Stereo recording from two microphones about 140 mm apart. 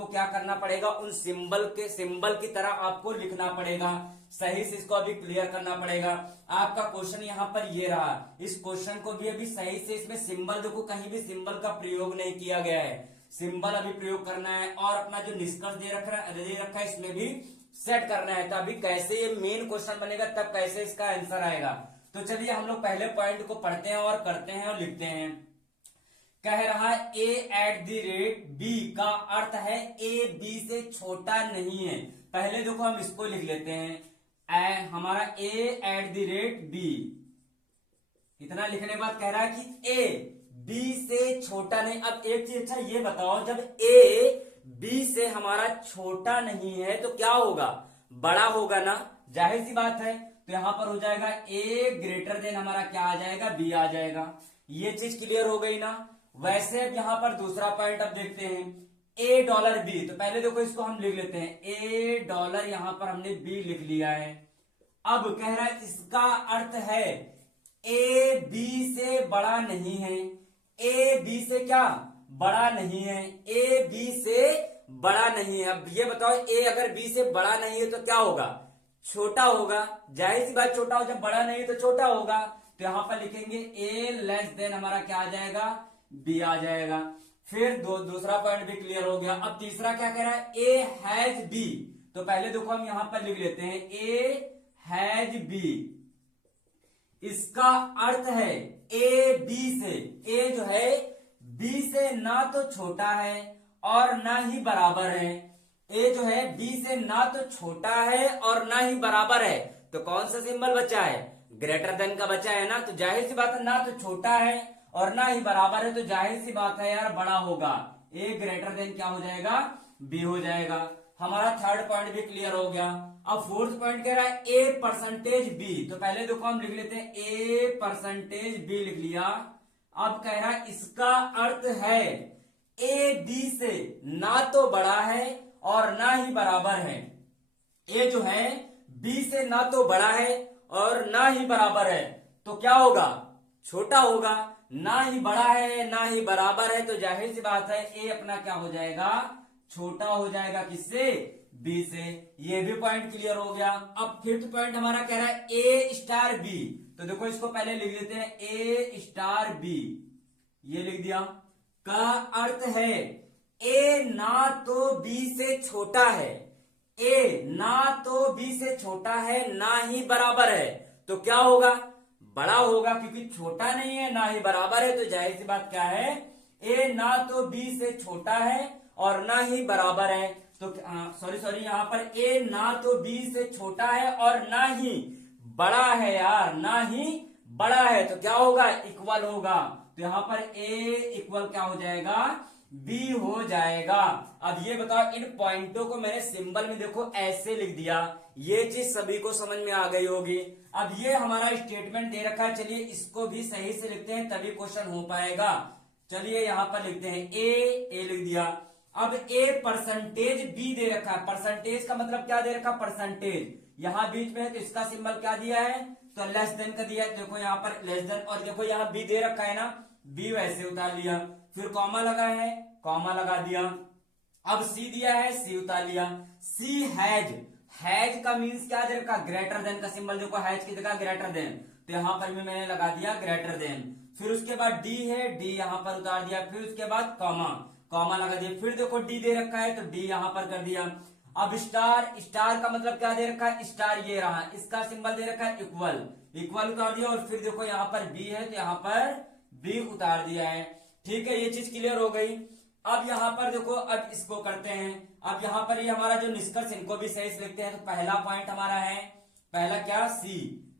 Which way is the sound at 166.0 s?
20° left (ahead or behind).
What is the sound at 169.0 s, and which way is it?
Speech, 15° left (ahead or behind).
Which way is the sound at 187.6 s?
15° left (ahead or behind).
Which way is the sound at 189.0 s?
Centre (ahead or behind).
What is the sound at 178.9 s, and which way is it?
Speech, 15° left (ahead or behind).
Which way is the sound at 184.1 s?
10° left (ahead or behind).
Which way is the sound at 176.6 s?
15° left (ahead or behind).